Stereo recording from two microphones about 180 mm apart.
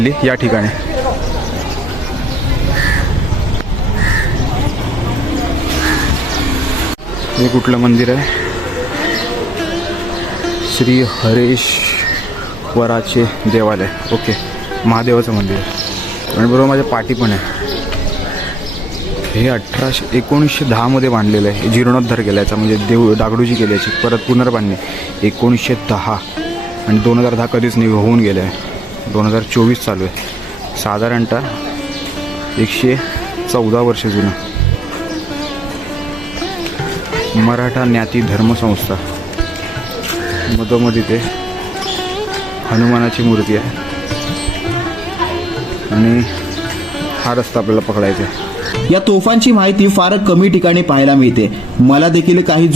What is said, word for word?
या ठिकाणी हे कुठलं मंदिर आहे? श्री हरेश्वराचे देवालय. ओके, महादेवाचं मंदिर आहे. आणि बरोबर माझ्या पाठी पण आहे. हे अठराशे एकोणीसशे दहामध्ये बांधलेलं आहे. जीर्णोद्धार केल्याचा म्हणजे देव डागडुजी केल्याची परत पुनर्बांधणी एकोणीसशे दहा आणि दोन हजार दहा कधीच नाही होऊन गेलं आहे. दोन हजार चोवीस चालू आहे. साधारणतः एकशे चौदा वर्ष जुनं. मराठा ज्ञाती धर्मसंस्था. मधोमध ते हनुमानाची मूर्ती आहे आणि हा रस्ता आपल्याला पकडायचा आहे. या तोफांची माहिती फार कमी ठिकाणी पाहायला मिळते. मला देखील काही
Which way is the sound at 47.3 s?
Centre (ahead or behind).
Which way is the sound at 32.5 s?
Centre (ahead or behind).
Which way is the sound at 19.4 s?
Centre (ahead or behind).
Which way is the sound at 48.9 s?
35° right (ahead or behind).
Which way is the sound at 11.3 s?
20° left (ahead or behind).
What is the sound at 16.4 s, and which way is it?
Speech, 5° left (ahead or behind).